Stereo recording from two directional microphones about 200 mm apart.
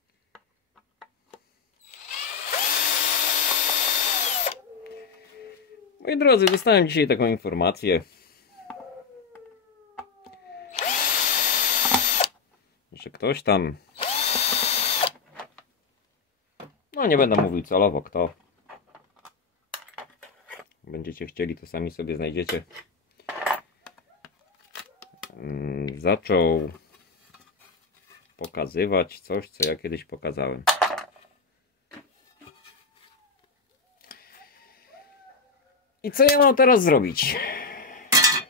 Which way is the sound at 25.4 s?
50° left (ahead or behind).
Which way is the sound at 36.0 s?
50° left (ahead or behind).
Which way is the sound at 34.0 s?
45° left (ahead or behind).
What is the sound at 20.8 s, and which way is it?
Speech, 50° left (ahead or behind).